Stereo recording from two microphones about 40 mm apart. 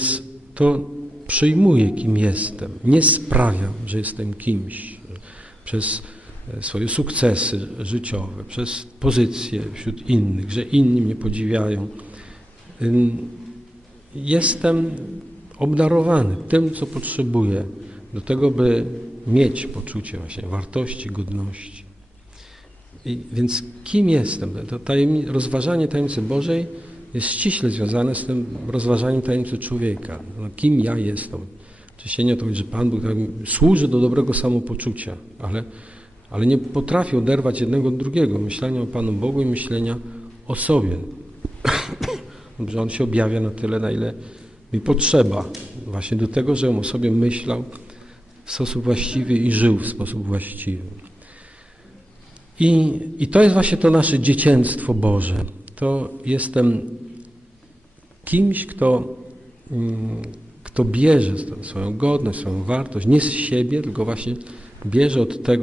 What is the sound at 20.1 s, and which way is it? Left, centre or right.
A man's voice, right.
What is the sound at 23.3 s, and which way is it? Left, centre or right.
A man's voice, centre.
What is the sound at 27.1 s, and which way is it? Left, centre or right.
A man's voice, right.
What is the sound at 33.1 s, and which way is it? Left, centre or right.
A man's voice, right.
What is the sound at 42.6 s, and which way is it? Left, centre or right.
A man's voice, right.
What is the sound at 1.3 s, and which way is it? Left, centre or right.
A man's voice, right.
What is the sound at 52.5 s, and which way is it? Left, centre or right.
A man's voice, right.